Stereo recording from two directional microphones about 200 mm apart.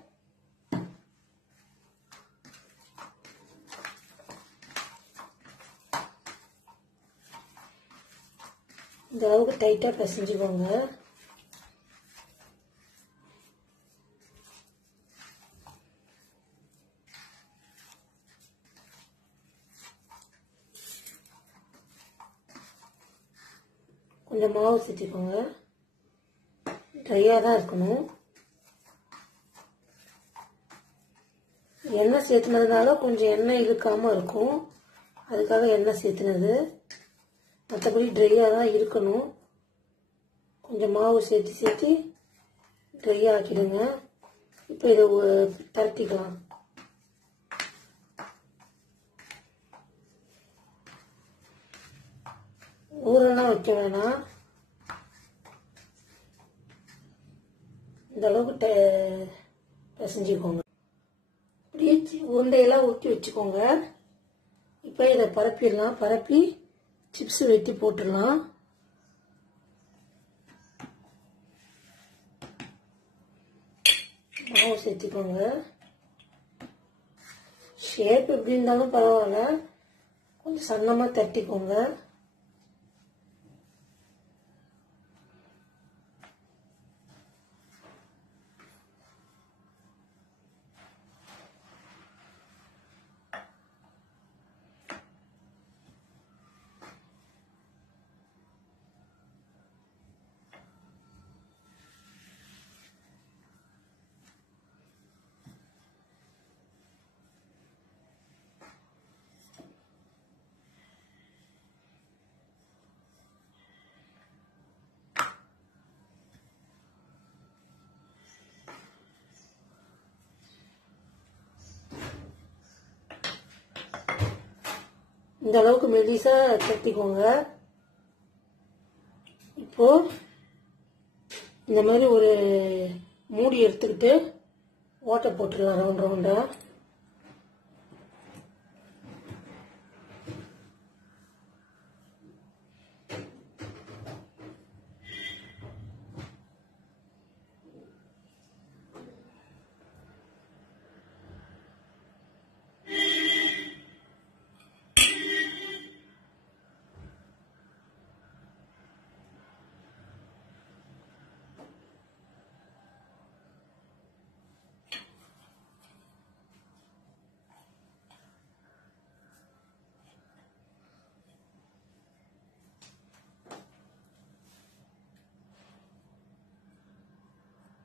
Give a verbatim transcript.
இந்த அளவுக்கு டைட்டா பிசைஞ்சுக்கோங்க. கொஞ்சம் மாவு சேர்த்துக்கோங்க. ட்ரையா தான் இருக்கணும். எண்ணெய் சேர்த்துனதுனால கொஞ்சம் எண்ணெய் இழுக்காம இருக்கும், அதுக்காக எண்ணெய் சேர்த்துனது. மற்றபடி ட்ரையா தான் இருக்கணும். கொஞ்சம் மாவு சேர்த்து சேர்த்து ட்ரையா ஆக்கிடுங்க. இப்போ இதை தரட்டிக்கலாம். ஊரெல்லாம் வைக்க வேணாம். இந்த அளவுக்கு பிசைஞ்சுக்கோங்க. இப்படியே உருண்டையெல்லாம் ஊற்றி வச்சுக்கோங்க. இப்போ இதை பரப்பிடலாம். பரப்பி சிப்ஸ் வெட்டி போட்டுடலாம். மாவு சேர்த்துக்கோங்க. ஷேப் எப்படி இருந்தாலும் பரவாயில்ல, கொஞ்சம் சன்னமா தட்டிக்கோங்க. இந்த அளவுக்கு மெலிசா தட்டிக்கோங்க. இப்போ இந்த மாதிரி ஒரு மூடி எடுத்துக்கிட்டு ஓட்டை போட்டுடலாம் ரவுண்ட் ரவுண்டா.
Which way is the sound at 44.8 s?
20° left (ahead or behind).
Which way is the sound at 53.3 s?
20° left (ahead or behind).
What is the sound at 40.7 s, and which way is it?
A woman's voice, 20° left (ahead or behind).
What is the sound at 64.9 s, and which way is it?
Speech, 20° left (ahead or behind).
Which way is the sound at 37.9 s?
20° left (ahead or behind).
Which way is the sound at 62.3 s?
25° left (ahead or behind).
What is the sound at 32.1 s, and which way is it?
A woman's voice, 20° left (ahead or behind).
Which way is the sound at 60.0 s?
25° left (ahead or behind).